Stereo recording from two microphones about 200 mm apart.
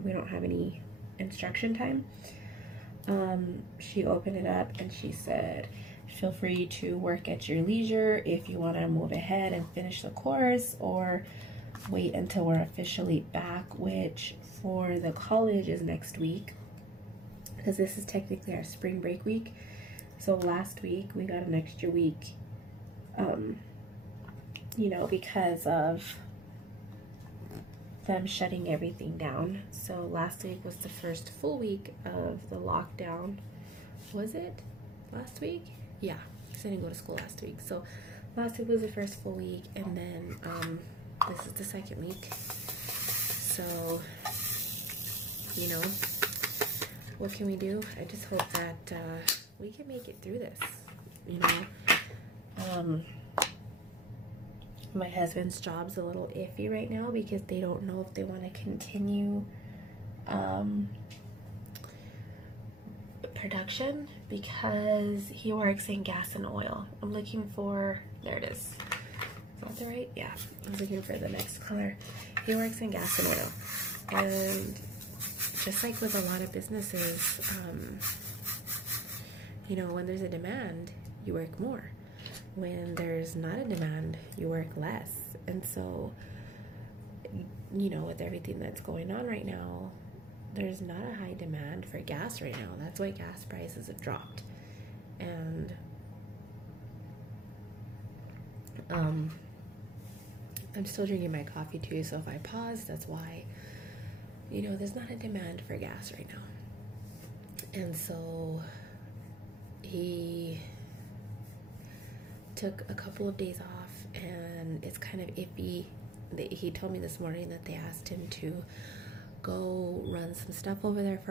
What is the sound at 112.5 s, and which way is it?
A woman's voice, 50° right (ahead or behind).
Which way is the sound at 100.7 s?
45° right (ahead or behind).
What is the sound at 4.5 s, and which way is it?
Speech, 50° right (ahead or behind).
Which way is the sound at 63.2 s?
30° right (ahead or behind).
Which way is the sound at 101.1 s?
45° right (ahead or behind).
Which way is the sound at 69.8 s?
35° right (ahead or behind).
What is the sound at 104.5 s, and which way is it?
A woman's voice, 50° right (ahead or behind).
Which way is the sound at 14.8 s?
40° right (ahead or behind).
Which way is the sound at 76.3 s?
65° right (ahead or behind).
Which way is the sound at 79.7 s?
60° right (ahead or behind).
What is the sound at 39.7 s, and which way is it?
A woman's voice, 60° right (ahead or behind).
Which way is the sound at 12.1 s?
35° right (ahead or behind).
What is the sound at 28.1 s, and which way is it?
A woman's voice, 35° right (ahead or behind).